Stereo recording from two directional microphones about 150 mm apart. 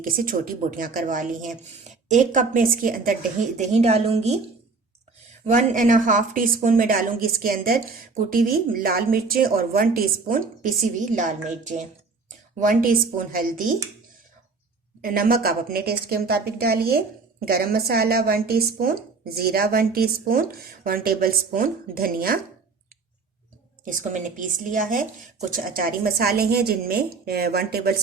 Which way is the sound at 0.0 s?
70° right (ahead or behind).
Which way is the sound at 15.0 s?
75° right (ahead or behind).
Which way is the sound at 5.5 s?
55° right (ahead or behind).